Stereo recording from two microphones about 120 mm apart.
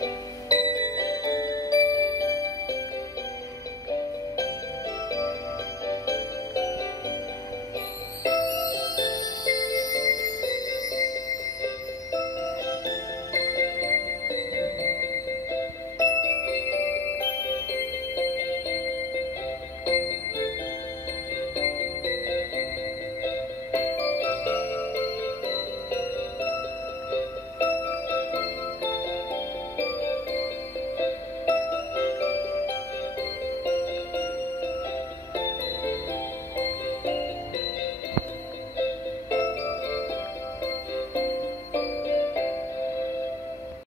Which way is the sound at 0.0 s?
30° left (ahead or behind).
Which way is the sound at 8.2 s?
30° left (ahead or behind).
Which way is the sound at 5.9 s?
25° left (ahead or behind).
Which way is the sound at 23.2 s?
20° left (ahead or behind).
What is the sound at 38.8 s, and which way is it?
Music, 20° left (ahead or behind).